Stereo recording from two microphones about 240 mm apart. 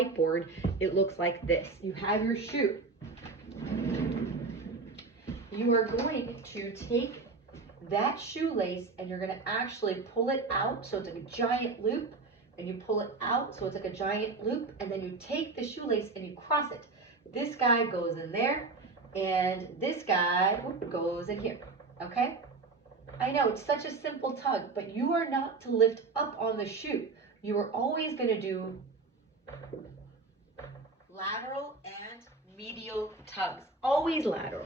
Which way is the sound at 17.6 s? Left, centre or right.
Left.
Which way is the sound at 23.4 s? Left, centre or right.
Centre.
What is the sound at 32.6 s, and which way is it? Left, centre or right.
A woman's voice, centre.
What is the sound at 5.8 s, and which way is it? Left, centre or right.
Speech, centre.